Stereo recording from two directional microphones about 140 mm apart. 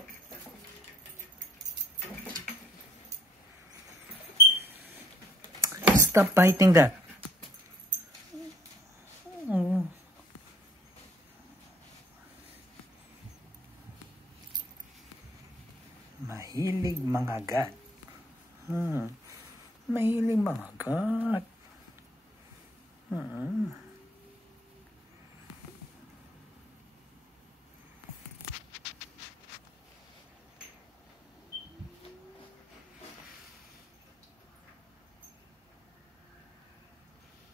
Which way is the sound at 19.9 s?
15° right (ahead or behind).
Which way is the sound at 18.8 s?
15° right (ahead or behind).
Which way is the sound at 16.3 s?
20° right (ahead or behind).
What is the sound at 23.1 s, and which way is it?
Speech, 10° right (ahead or behind).